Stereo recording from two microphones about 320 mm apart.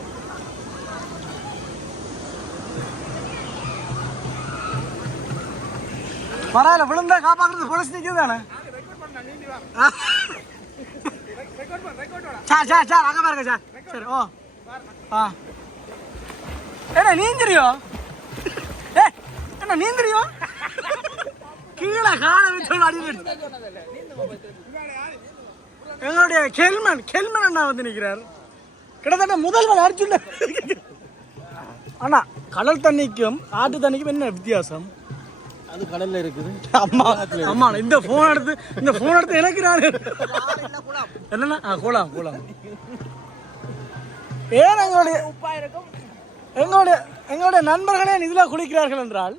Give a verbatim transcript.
പറയല്ലോ ഇവിടെന്താ കാപ്പാക്കുന്നത് പൊളിച്ച് നിൽക്കുന്നതാണ്. சரி ஓ ஆ என்ன நீந்திரியோ ஏ என்ன நீந்திரியோ கீழே காலை விட்டு அடிச்சு எங்களுடைய கெல்மன் கெல்மன் அண்ணா வந்து நிற்கிறார். கிட்டத்தட்ட முதல்வர் அர்ஜுன் அண்ணா. கடல் தண்ணிக்கும் ஆட்டு தண்ணிக்கும் என்ன வித்தியாசம்? அது கடல்ல இருக்குது. அம்மா அம்மா இந்த போன் எடுத்து இந்த போன் எடுத்து எனக்கு நான் என்னன்னா கோலாம் கோலாம் ஏன் எங்களுடைய எங்களுடைய எங்களுடைய நண்பர்களே இதில் குளிக்கிறார்கள் என்றால்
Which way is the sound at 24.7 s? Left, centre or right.
Right.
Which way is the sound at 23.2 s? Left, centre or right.
Centre.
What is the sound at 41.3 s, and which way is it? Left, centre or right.
A man's voice, centre.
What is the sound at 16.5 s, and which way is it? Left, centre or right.
Speech, centre.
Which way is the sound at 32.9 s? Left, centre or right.
Centre.